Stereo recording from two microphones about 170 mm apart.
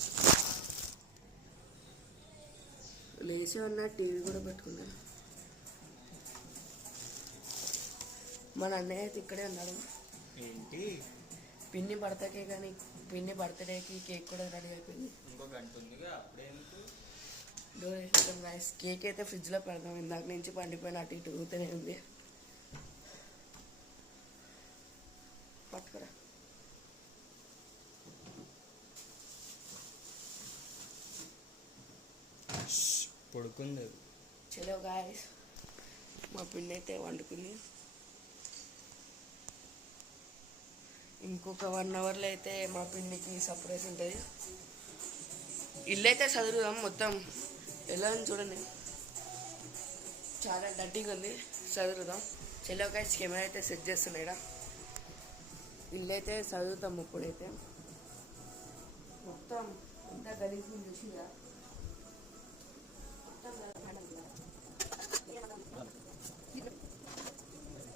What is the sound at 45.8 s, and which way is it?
Speech, centre (ahead or behind).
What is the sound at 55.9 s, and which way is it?
Speech, 20° left (ahead or behind).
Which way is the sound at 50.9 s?
5° left (ahead or behind).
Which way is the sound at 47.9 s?
15° right (ahead or behind).